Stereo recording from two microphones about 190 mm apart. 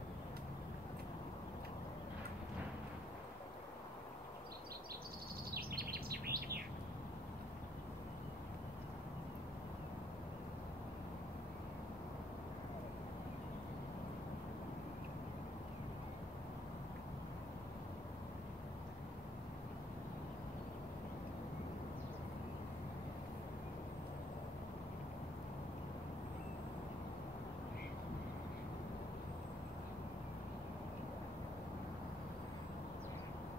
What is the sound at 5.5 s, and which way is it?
Bird, 55° right (ahead or behind).